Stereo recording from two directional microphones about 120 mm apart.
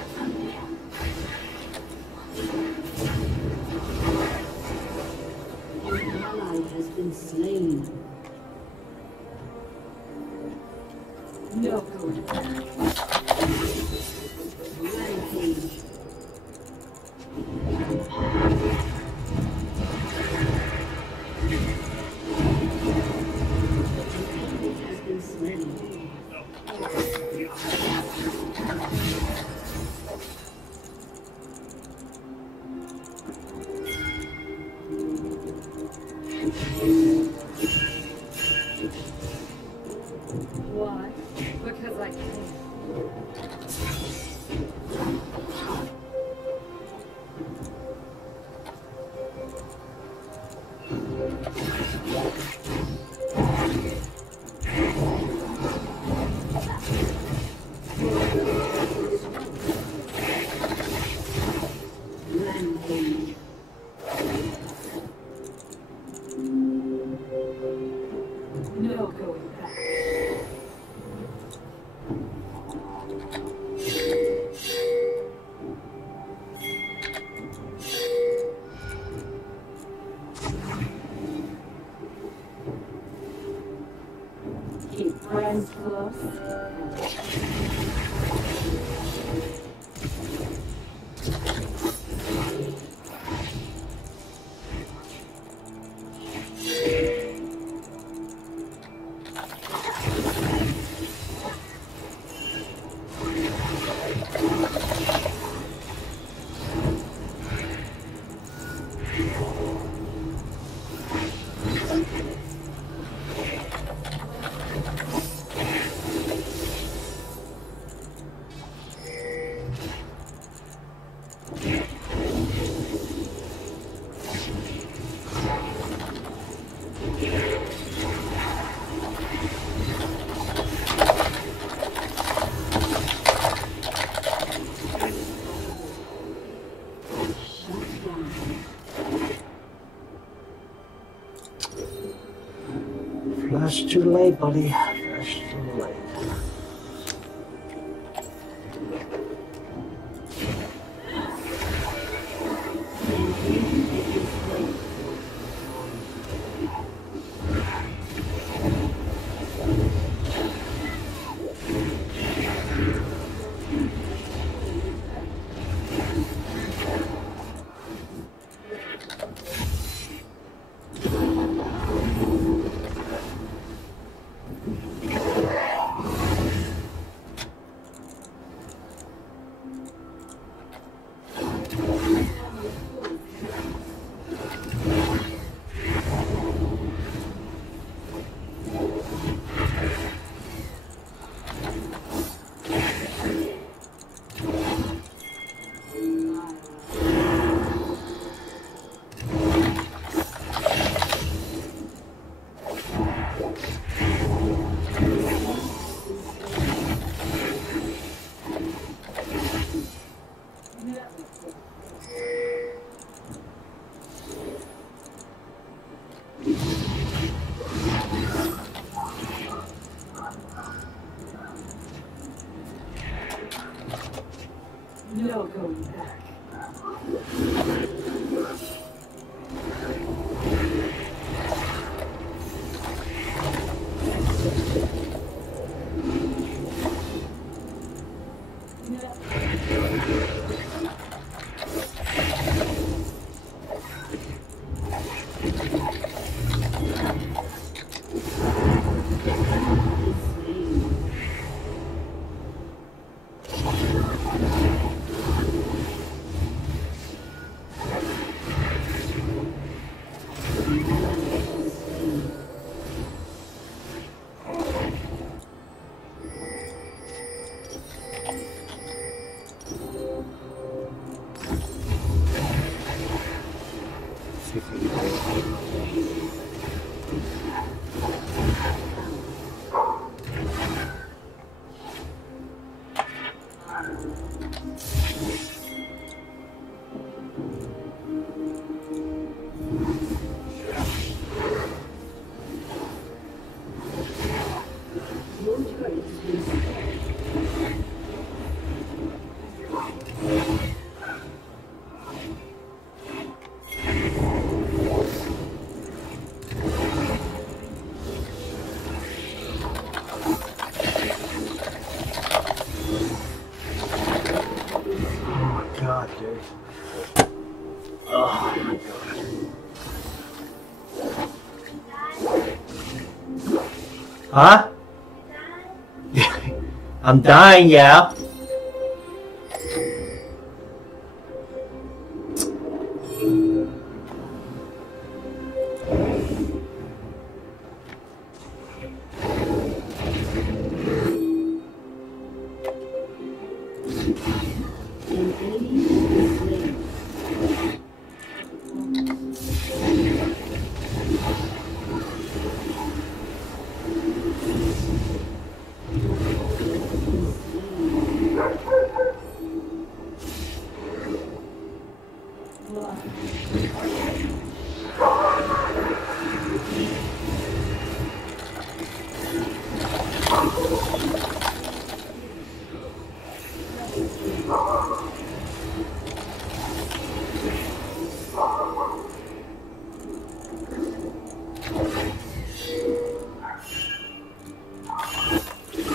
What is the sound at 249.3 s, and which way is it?
Music, centre (ahead or behind).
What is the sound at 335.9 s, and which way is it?
Music, 25° left (ahead or behind).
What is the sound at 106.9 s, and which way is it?
Vehicle, centre (ahead or behind).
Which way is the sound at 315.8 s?
5° right (ahead or behind).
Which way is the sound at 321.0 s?
Centre (ahead or behind).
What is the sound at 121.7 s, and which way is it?
Vehicle, 30° left (ahead or behind).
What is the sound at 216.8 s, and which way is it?
Music, 30° left (ahead or behind).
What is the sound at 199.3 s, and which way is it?
Sewing machine, centre (ahead or behind).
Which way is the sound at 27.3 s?
30° left (ahead or behind).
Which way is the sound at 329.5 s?
Centre (ahead or behind).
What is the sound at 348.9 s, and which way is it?
Music, centre (ahead or behind).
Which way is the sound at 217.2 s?
30° left (ahead or behind).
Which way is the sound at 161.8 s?
30° left (ahead or behind).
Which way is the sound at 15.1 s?
Centre (ahead or behind).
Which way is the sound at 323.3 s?
Centre (ahead or behind).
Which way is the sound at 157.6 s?
30° left (ahead or behind).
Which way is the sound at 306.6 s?
Centre (ahead or behind).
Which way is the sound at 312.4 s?
Centre (ahead or behind).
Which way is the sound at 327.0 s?
Centre (ahead or behind).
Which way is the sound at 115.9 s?
Centre (ahead or behind).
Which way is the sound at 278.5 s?
30° left (ahead or behind).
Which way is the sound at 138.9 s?
Centre (ahead or behind).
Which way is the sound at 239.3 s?
30° left (ahead or behind).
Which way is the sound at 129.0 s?
Centre (ahead or behind).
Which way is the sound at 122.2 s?
Centre (ahead or behind).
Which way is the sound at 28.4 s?
Centre (ahead or behind).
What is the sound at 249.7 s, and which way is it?
Music, centre (ahead or behind).